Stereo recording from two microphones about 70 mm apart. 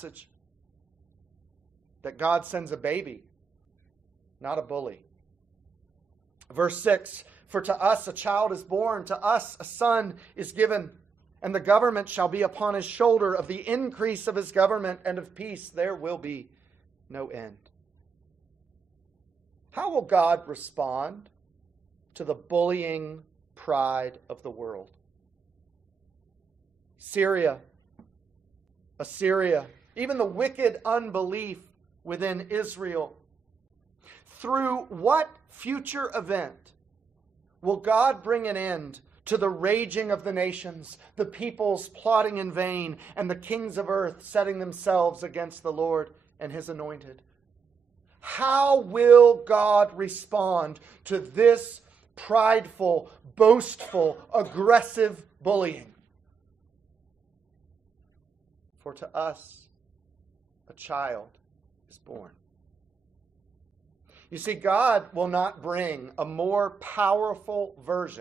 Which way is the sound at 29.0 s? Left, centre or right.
Right.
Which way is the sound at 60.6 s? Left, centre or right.
Right.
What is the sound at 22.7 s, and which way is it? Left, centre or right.
Speech, right.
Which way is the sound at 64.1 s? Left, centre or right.
Right.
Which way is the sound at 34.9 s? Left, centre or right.
Right.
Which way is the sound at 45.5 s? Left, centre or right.
Right.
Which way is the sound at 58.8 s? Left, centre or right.
Right.